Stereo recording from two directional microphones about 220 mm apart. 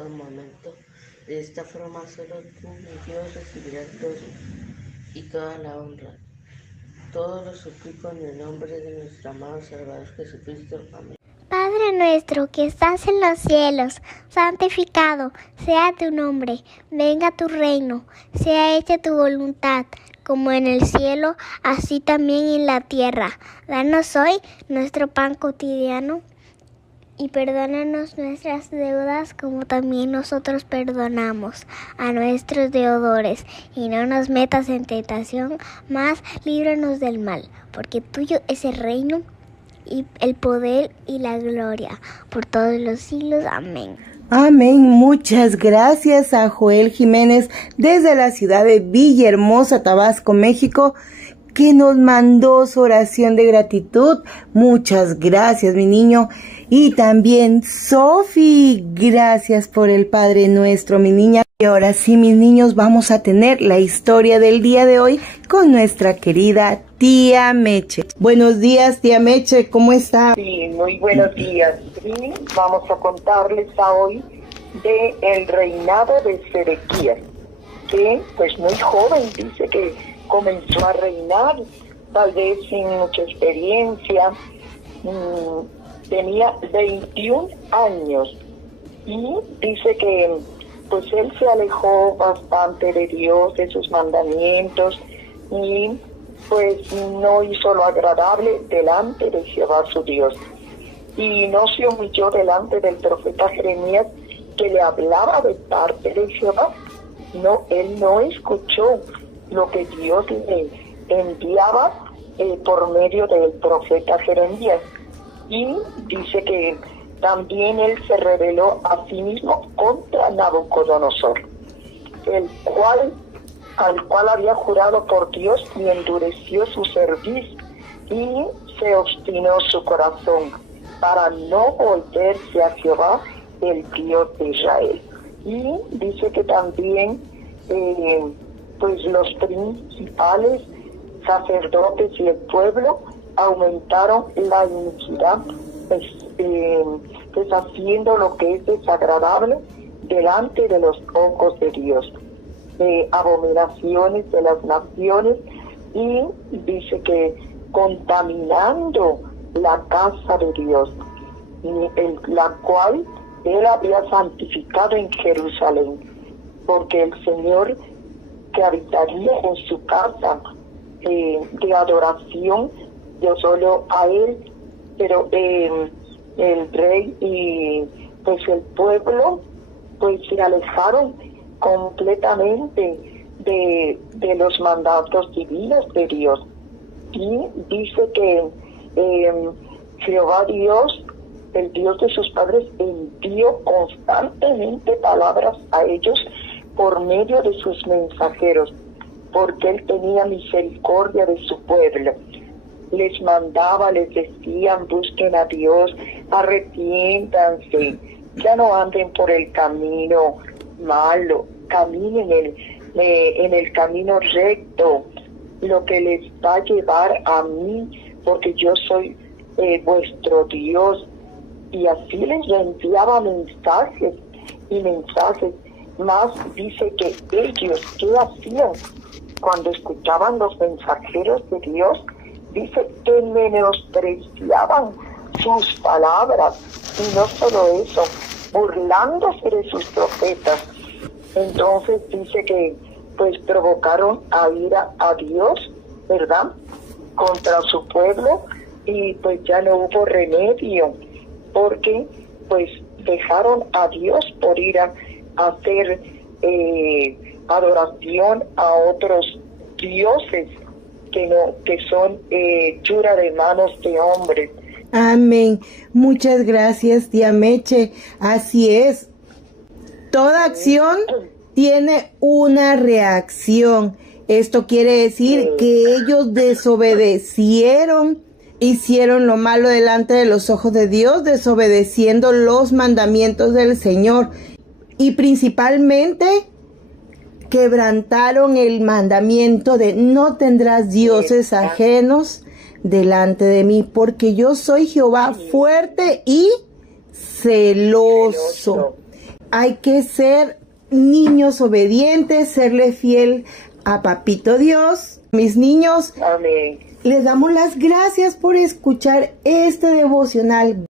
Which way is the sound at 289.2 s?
20° right (ahead or behind).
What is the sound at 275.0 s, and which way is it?
A woman's voice, 30° right (ahead or behind).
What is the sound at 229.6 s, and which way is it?
Speech, 10° right (ahead or behind).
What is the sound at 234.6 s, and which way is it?
Speech, 10° left (ahead or behind).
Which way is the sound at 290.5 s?
5° right (ahead or behind).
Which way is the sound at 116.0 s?
20° right (ahead or behind).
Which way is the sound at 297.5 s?
25° right (ahead or behind).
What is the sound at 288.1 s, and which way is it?
Speech, 5° right (ahead or behind).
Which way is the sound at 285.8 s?
25° right (ahead or behind).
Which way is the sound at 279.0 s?
Centre (ahead or behind).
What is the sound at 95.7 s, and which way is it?
A woman's voice, 20° right (ahead or behind).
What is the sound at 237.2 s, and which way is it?
Speech, centre (ahead or behind).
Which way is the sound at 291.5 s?
25° right (ahead or behind).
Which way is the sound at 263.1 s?
20° right (ahead or behind).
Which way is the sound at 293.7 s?
20° right (ahead or behind).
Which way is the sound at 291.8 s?
Centre (ahead or behind).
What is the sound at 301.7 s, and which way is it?
A woman's voice, 30° right (ahead or behind).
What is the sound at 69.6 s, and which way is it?
Speech, 25° right (ahead or behind).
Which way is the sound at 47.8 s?
15° right (ahead or behind).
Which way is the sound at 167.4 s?
20° right (ahead or behind).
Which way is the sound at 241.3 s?
20° right (ahead or behind).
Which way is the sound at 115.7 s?
Centre (ahead or behind).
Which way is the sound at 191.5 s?
20° right (ahead or behind).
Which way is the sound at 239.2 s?
10° right (ahead or behind).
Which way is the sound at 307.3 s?
35° right (ahead or behind).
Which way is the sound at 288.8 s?
5° right (ahead or behind).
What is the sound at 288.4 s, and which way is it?
A woman's voice, 20° right (ahead or behind).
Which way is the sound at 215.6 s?
20° right (ahead or behind).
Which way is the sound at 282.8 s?
25° right (ahead or behind).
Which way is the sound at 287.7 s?
30° right (ahead or behind).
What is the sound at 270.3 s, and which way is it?
A woman's voice, 30° right (ahead or behind).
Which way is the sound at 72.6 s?
15° right (ahead or behind).